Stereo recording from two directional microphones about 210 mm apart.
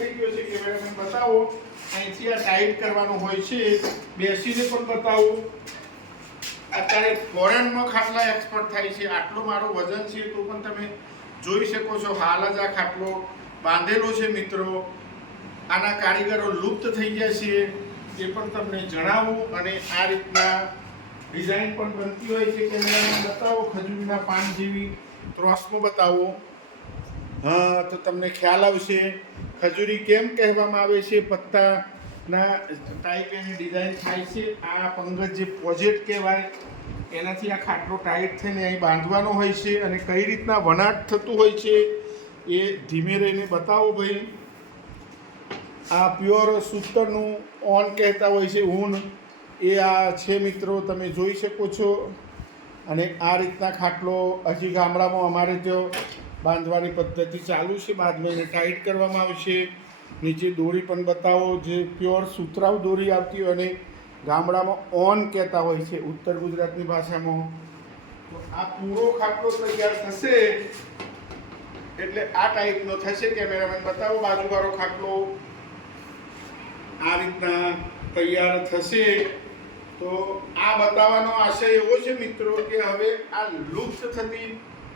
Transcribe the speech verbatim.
છે કેમેરામેન બતાવો અહીંથી આ ટાઈપ કરવાનું હોય છે બેસીને પણ બતાવો અત્યારે ફોરેનમાં ખાટલા એક્સપર્ટ થાય છે આટલું મારું વજન છે તો પણ તમે જોઈ શકો છો હાલ જ આ ખાટલો બાંધેલો છે મિત્રો આના કારીગરો લુપ્ત થઈ ગયા છે એ પણ તમને જણાવું અને આ રીતના ડિઝાઇન પણ બનતી હોય છે કેમેરામાં બતાવો ખજૂરીના પાન જેવી ક્રોસમાં બતાવો હા તો તમને ખ્યાલ આવશે ખજૂરી કેમ કહેવામાં આવે છે પત્તાના ટાઈપ એની ડિઝાઇન થાય છે આ પંગજ જે પોજેટ કહેવાય એનાથી આ ખાટલો ટાઈટ થઈને અહીં બાંધવાનો હોય છે અને કઈ રીતના વણાટ થતું હોય છે એ ધીમે રહીને બતાવો ભાઈ આ પ્યોર સૂતરનું ઓન કહેતા હોય છે ઊન એ આ છે મિત્રો તમે જોઈ શકો છો અને આ રીતના ખાટલો હજી ગામડામાં અમારે જો બાંધવાની પદ્ધતિ ચાલુ છે બાદમાં એને ટાઈટ કરવામાં આવશે નીચે દોરી પણ બતાવો જે પ્યોર સુતરાઉ દોરી આવતી હોય અને ગામડામાં ઓન કહેતા હોય છે ઉત્તર ગુજરાતની ભાષામાં તો આ પૂરો ખાટલો તૈયાર થશે એટલે આ ટાઈપનો થશે કેમેરામેન બતાવો બાજુવાળો ખાટલો આ રીતના તૈયાર થશે તો આ બતાવવાનો આશય એવો છે મિત્રો કે હવે આ લુપ્ત થતી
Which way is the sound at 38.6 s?
15° right (ahead or behind).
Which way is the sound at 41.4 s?
5° left (ahead or behind).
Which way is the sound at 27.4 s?
35° right (ahead or behind).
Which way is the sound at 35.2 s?
15° right (ahead or behind).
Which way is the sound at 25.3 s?
40° right (ahead or behind).